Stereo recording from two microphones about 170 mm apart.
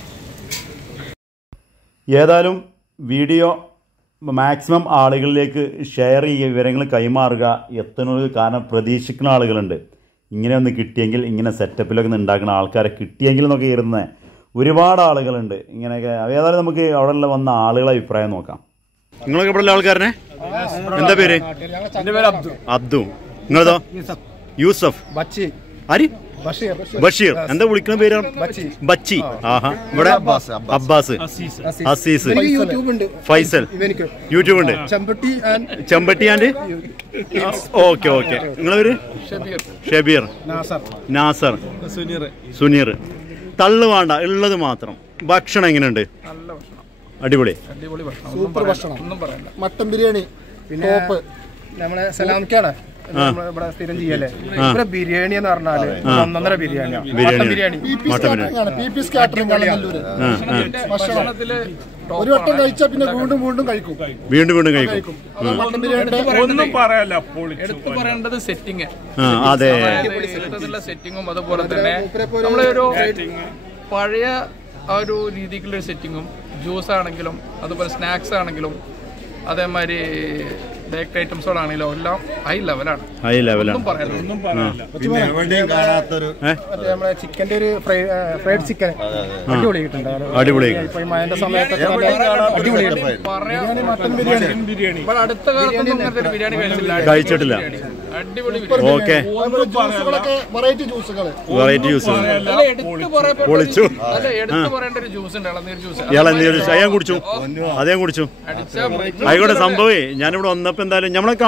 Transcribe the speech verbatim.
ഏതായാലും video maximum ആളുകളിലേക്ക് share ചെയ്യുക, വിവരങ്ങൾ കൈമാറുക. എത്തുന്നത് കാരണം പ്രതീക്ഷിക്കുന്ന ആളുകളുണ്ട്. ഇങ്ങനെ ഒന്ന് കിട്ടിയെങ്കിൽ, ഇങ്ങനെ സെറ്റപ്പിലൊക്കെ ഒന്ന് ഉണ്ടാക്കുന്ന ആൾക്കാരെ കിട്ടിയെങ്കിൽ എന്നൊക്കെ ഇരുന്ന ഒരുപാട് ആളുകളുണ്ട്. ഇങ്ങനെയൊക്കെ ഏതായാലും നമുക്ക് അവിടെ വന്ന ആളുകളെ അഭിപ്രായം നോക്കാം. നിങ്ങളൊക്കെ ഇവിടെ ഉള്ള ആൾക്കാരനെ എന്താ പേര്? അബ്ദു. നിങ്ങളതോ? യൂസഫ്. ആര്? ബഷീർ. എന്താ വിളിക്കുന്ന പേര്? ബച്ചി. ആഹാ. ഇവിടെ അബ്ബാസ്, അസീസ്, ഫൈസൽ. യൂട്യൂബ് ഉണ്ട്. Chempatti and okay okay. നിങ്ങളെ പേര്? ഷബീർ, നാസർ, സുനീർ. തള്ളു വേണ്ട, ഉള്ളത് മാത്രം. ഭക്ഷണം എങ്ങനെയുണ്ട്? അടിപൊളി, സൂപ്പർ ഭക്ഷണം. മട്ടൻ ബിരിയാണി പിന്നെ നമ്മളെ സലാമിക്കാണ് ഇവിടെ സ്ഥിരം ചെയ്യല്ലേ. ഇവിടെ ബിരിയാണി എന്ന് പറഞ്ഞാല് ഒന്നൊന്നര ബിരിയാണിയാണ്. മട്ടൻ ബിരിയാണി ഭക്ഷണത്തില് ഒരു വട്ടം കഴിച്ചാൽ പിന്നെ വീണ്ടും വീണ്ടും കഴിക്കും, വീണ്ടും വീണ്ടും കഴിക്കും. മട്ടൻ ബിരിയാണി ഒന്നും പറയാല്ല. എടുത്തു പറയേണ്ടത് സെറ്റിംഗ്. അതെ, സെറ്റിങ്ങും അതുപോലെ തന്നെ നമ്മളെ ഒരു പഴയ ആ ഒരു രീതിക്കുള്ള സെറ്റിങ്ങും, ജ്യൂസ് ആണെങ്കിലും അതുപോലെ സ്നാക്സ് ആണെങ്കിലും അതേമാതിരി ബേക്കറി ഐറ്റംസുകളാണെങ്കിലും എല്ലാം ഹൈ ലെവലാണ്. ഹൈ ലെവലാണ്. നമ്മളെ ചിക്കന്റെ ഒരു ഫ്രൈഡ് ചിക്കൻ അടിപൊളി കിട്ടുന്നുണ്ട്. അടിപൊളി സമയത്തൊക്കെ മട്ടൻ ബിരിയാണി ഇവിടെ അടുത്ത കാലത്തൊന്നും ഇങ്ങനത്തെ ഒരു ബിരിയാണി കഴിച്ചിട്ടില്ല. അടിപൊളി. ഓക്കെ. Variety ജ്യൂസുകൾ, variety juice. പൊളിച്ചു. അല്ല, എടുത്തു പറയേണ്ട ഒരു ജ്യൂസ് ഉണ്ട്, ഇളനീർ ജ്യൂസ്. ഇളനീർ ജ്യൂസ് അതേ കുടിച്ചു, അതേ കുടിച്ചു. ആയിക്കോട്ടെ. സംഭവേ ഞാനിവിടെ വന്നപ്പോ എന്തായാലും നമ്മളെ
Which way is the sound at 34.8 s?
90° right.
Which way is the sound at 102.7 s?
40° left (ahead or behind).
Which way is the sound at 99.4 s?
10° right (ahead or behind).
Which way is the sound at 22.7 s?
5° left (ahead or behind).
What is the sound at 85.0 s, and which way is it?
A man's voice, 90° right.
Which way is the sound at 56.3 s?
10° right (ahead or behind).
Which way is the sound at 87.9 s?
20° right (ahead or behind).